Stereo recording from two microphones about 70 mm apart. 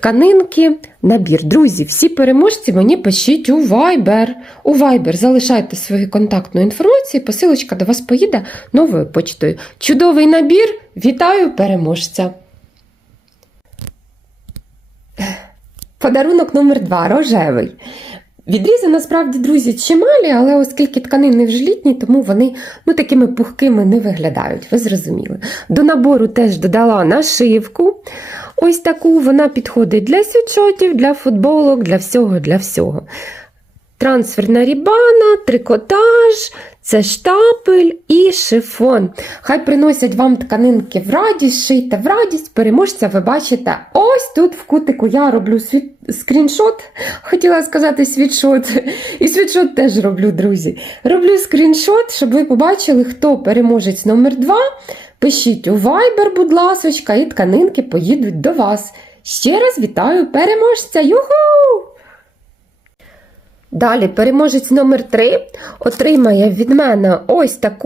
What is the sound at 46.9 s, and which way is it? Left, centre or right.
Speech, right.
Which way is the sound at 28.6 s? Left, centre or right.
Right.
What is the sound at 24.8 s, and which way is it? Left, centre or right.
Speech, right.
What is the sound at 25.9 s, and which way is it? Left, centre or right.
Speech, right.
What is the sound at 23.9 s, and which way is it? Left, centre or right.
A woman's voice, right.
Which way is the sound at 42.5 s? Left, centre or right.
Right.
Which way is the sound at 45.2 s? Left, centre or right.
Right.